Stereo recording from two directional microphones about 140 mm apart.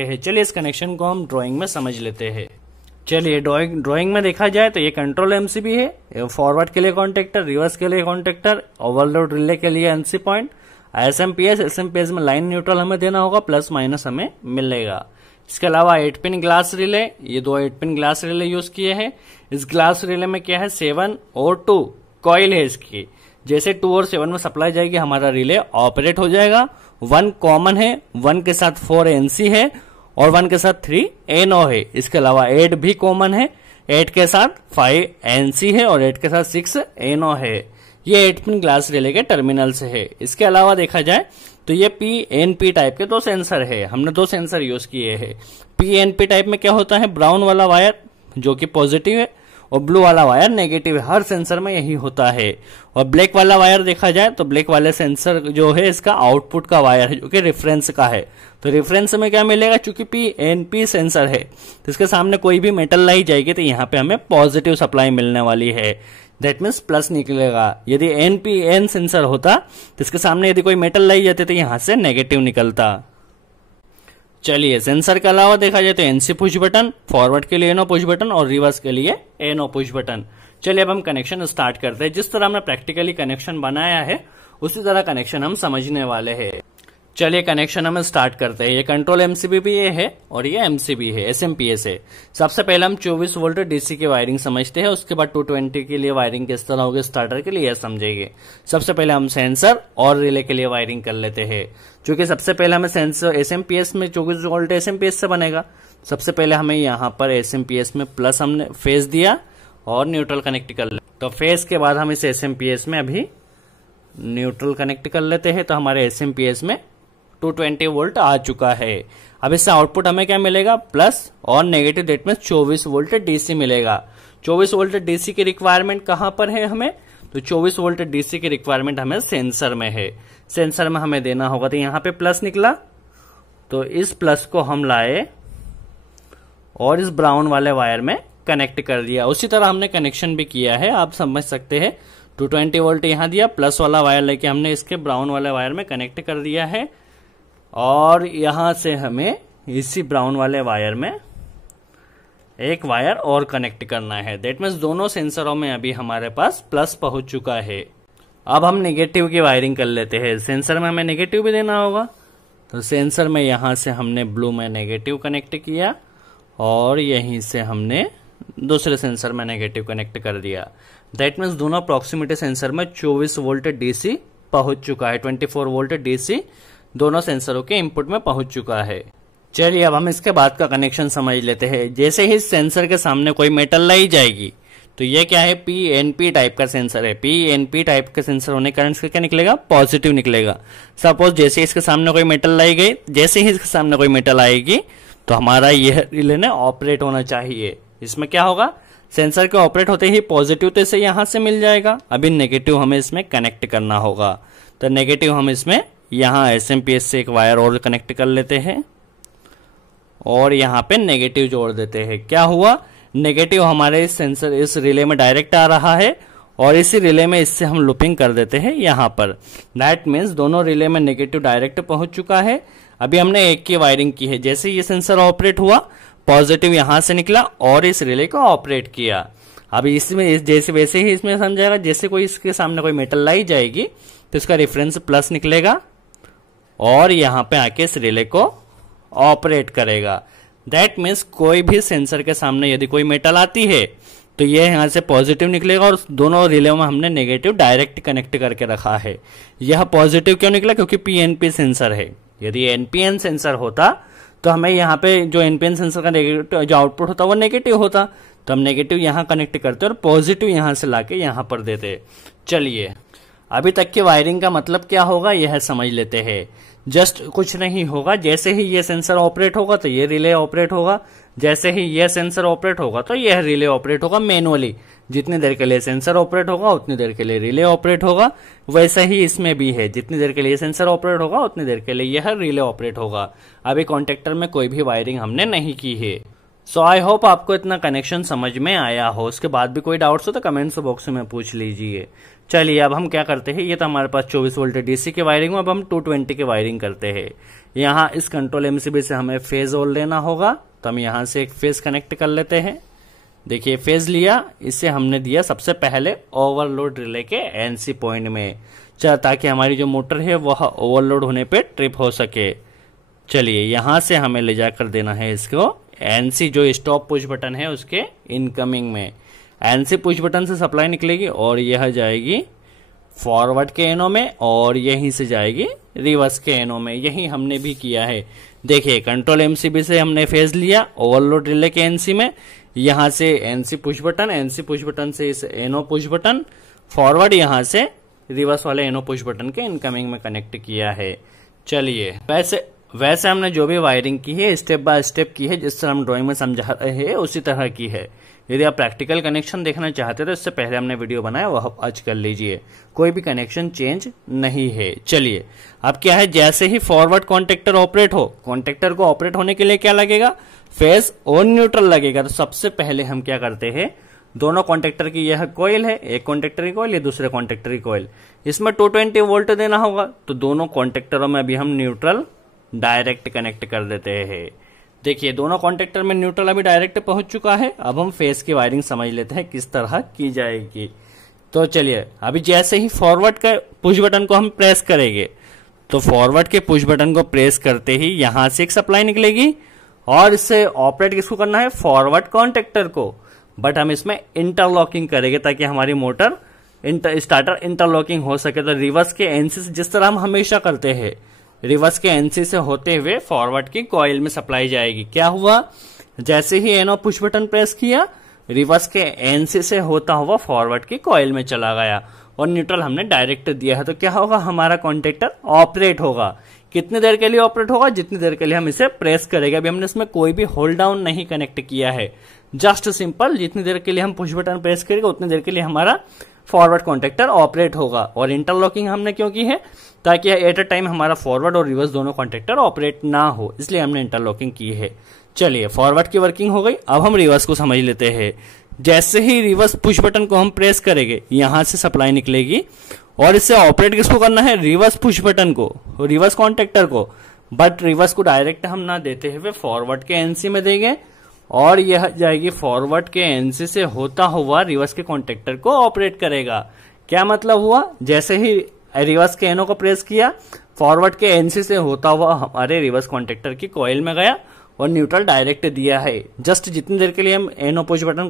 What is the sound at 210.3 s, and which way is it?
Speech, 60° right (ahead or behind).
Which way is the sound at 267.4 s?
20° right (ahead or behind).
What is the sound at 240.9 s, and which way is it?
Speech, 50° right (ahead or behind).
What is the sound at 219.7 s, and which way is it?
A man's voice, 30° right (ahead or behind).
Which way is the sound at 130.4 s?
5° right (ahead or behind).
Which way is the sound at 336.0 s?
45° right (ahead or behind).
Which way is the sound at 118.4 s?
40° right (ahead or behind).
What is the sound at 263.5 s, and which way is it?
A man's voice, 25° right (ahead or behind).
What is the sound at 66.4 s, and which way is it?
Speech, 20° right (ahead or behind).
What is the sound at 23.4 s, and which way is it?
Speech, 10° right (ahead or behind).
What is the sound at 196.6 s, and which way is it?
Speech, 30° right (ahead or behind).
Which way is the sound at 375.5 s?
30° right (ahead or behind).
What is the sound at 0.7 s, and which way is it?
Speech, 40° right (ahead or behind).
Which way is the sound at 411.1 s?
Centre (ahead or behind).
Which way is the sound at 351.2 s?
20° right (ahead or behind).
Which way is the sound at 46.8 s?
45° right (ahead or behind).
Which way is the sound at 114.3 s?
15° right (ahead or behind).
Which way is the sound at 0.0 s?
15° right (ahead or behind).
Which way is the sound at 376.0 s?
60° right (ahead or behind).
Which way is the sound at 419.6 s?
10° left (ahead or behind).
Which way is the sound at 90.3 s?
35° left (ahead or behind).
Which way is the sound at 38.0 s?
35° right (ahead or behind).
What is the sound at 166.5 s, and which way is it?
Speech, 40° right (ahead or behind).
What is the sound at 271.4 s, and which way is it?
Speech, 10° right (ahead or behind).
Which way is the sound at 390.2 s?
25° right (ahead or behind).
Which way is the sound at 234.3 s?
40° right (ahead or behind).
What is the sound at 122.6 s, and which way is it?
A man's voice, 30° right (ahead or behind).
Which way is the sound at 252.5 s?
5° left (ahead or behind).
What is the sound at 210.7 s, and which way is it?
Speech, 50° right (ahead or behind).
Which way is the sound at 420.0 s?
25° left (ahead or behind).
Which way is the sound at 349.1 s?
Centre (ahead or behind).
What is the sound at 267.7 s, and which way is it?
A man's voice, 5° right (ahead or behind).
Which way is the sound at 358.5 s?
20° right (ahead or behind).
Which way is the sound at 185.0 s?
45° right (ahead or behind).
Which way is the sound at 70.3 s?
45° right (ahead or behind).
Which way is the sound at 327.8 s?
40° right (ahead or behind).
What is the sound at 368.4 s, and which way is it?
Speech, centre (ahead or behind).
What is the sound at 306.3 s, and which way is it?
Speech, 5° right (ahead or behind).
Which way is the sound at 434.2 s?
40° right (ahead or behind).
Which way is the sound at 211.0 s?
35° right (ahead or behind).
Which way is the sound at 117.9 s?
25° right (ahead or behind).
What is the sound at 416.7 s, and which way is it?
A man's voice, 5° right (ahead or behind).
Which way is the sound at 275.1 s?
20° right (ahead or behind).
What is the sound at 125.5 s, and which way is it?
Speech, 15° left (ahead or behind).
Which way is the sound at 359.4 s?
50° right (ahead or behind).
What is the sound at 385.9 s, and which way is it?
A man's voice, 55° right (ahead or behind).